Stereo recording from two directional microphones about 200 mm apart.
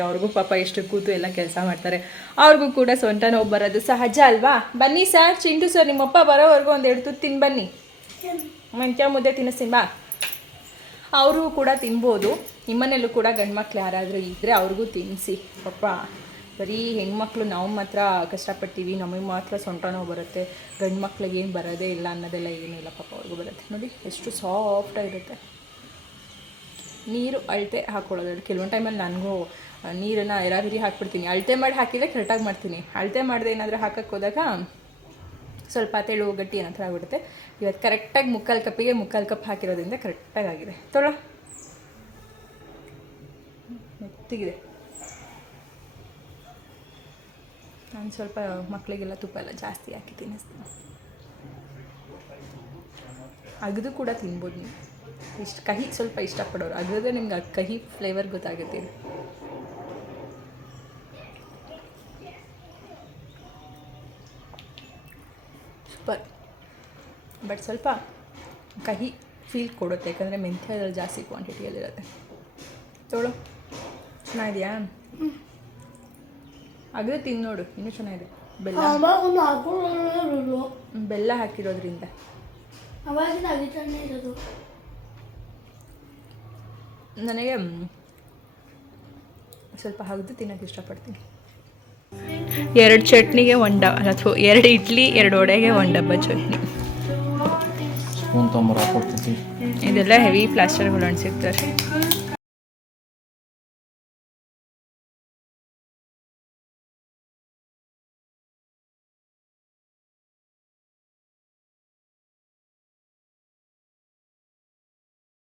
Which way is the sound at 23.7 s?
20° right (ahead or behind).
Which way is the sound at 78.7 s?
10° left (ahead or behind).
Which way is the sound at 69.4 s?
15° right (ahead or behind).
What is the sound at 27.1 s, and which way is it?
A woman's voice, 20° right (ahead or behind).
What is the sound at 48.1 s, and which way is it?
A woman's voice, 10° right (ahead or behind).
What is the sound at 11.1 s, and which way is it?
A woman's voice, 20° right (ahead or behind).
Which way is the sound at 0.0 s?
5° right (ahead or behind).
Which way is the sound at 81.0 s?
15° right (ahead or behind).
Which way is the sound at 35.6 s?
20° right (ahead or behind).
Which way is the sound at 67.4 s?
15° right (ahead or behind).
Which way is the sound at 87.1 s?
15° right (ahead or behind).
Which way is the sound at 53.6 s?
15° right (ahead or behind).